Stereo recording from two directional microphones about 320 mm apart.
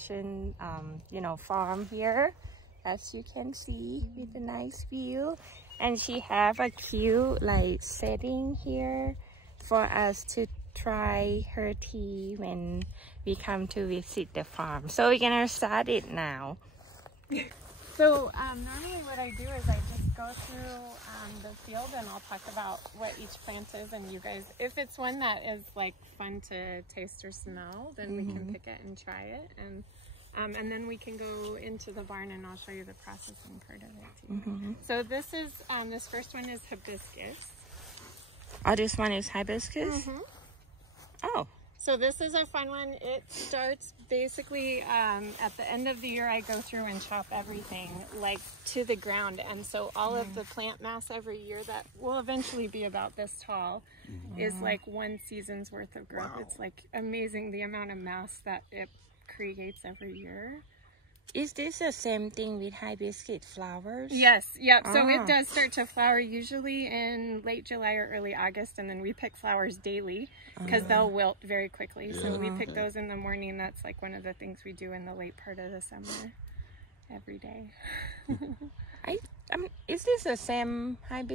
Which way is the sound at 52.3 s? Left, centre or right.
Right.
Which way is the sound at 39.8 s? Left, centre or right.
Right.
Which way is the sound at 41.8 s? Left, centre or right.
Right.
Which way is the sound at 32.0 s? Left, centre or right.
Centre.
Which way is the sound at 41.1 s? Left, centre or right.
Centre.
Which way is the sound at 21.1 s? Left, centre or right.
Centre.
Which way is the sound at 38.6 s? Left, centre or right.
Centre.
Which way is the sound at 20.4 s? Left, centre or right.
Centre.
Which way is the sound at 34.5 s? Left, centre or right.
Centre.